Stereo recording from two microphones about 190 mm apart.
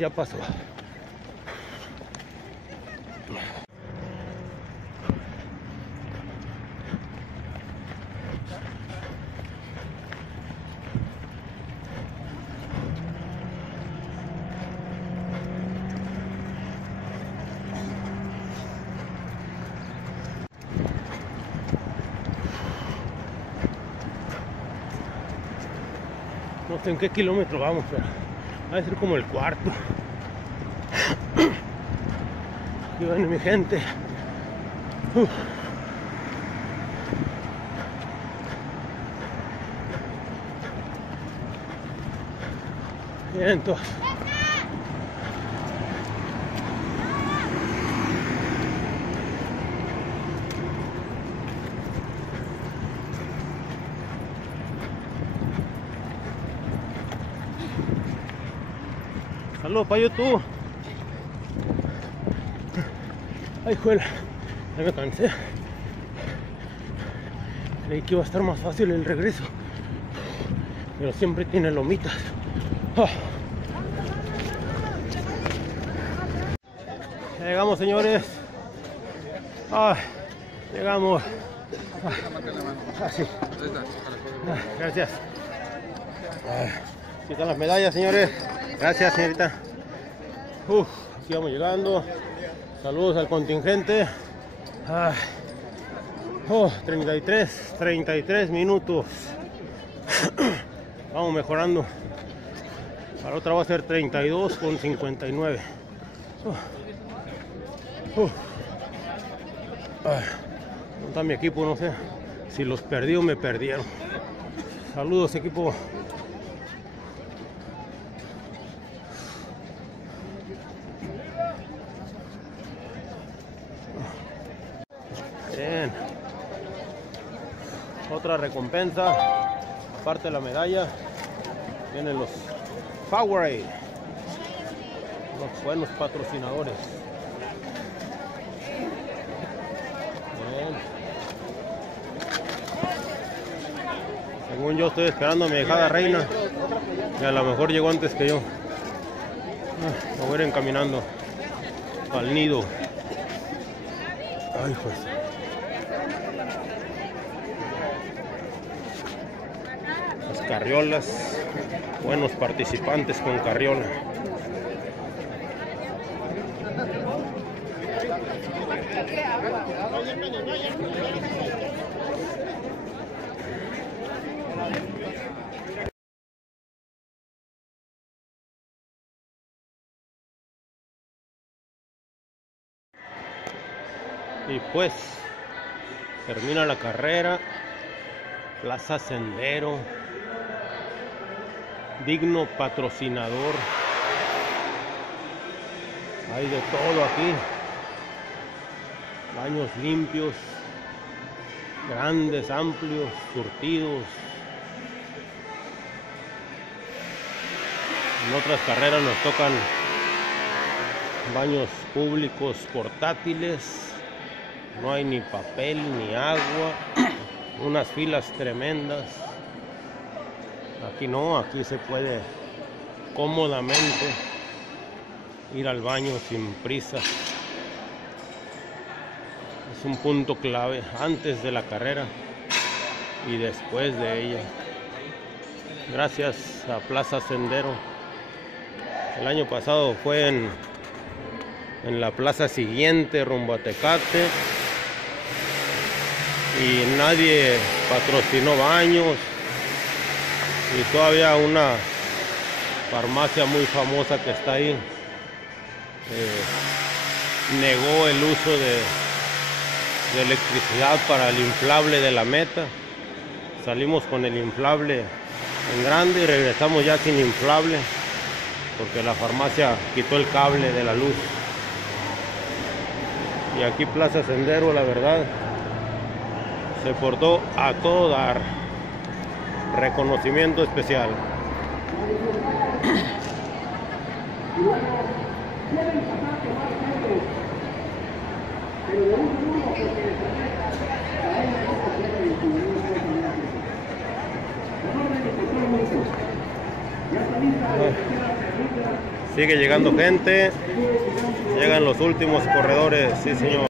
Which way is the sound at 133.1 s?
10° left (ahead or behind).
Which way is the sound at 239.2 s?
10° left (ahead or behind).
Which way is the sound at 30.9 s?
Centre (ahead or behind).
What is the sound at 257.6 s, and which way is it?
Speech, centre (ahead or behind).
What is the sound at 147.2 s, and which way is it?
Speech, centre (ahead or behind).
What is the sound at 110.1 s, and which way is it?
A man's voice, 15° left (ahead or behind).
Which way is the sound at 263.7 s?
5° right (ahead or behind).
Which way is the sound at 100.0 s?
15° left (ahead or behind).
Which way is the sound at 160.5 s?
10° left (ahead or behind).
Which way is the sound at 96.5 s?
25° left (ahead or behind).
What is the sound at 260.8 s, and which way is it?
Speech, centre (ahead or behind).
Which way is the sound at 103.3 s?
10° right (ahead or behind).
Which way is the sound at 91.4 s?
25° left (ahead or behind).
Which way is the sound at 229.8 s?
Centre (ahead or behind).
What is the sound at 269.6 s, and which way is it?
Speech, 5° right (ahead or behind).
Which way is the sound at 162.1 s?
10° left (ahead or behind).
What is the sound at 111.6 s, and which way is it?
Speech, 10° right (ahead or behind).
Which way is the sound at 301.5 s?
10° left (ahead or behind).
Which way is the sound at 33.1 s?
5° right (ahead or behind).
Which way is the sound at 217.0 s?
Centre (ahead or behind).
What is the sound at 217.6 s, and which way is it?
Speech, 5° right (ahead or behind).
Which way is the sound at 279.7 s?
10° left (ahead or behind).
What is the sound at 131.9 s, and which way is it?
Speech, 20° left (ahead or behind).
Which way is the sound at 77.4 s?
15° left (ahead or behind).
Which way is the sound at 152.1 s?
Centre (ahead or behind).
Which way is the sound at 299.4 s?
5° right (ahead or behind).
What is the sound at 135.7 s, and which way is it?
Speech, 20° left (ahead or behind).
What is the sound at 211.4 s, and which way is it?
Speech, 25° left (ahead or behind).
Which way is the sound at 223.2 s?
5° left (ahead or behind).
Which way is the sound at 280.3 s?
10° left (ahead or behind).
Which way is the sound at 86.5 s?
15° left (ahead or behind).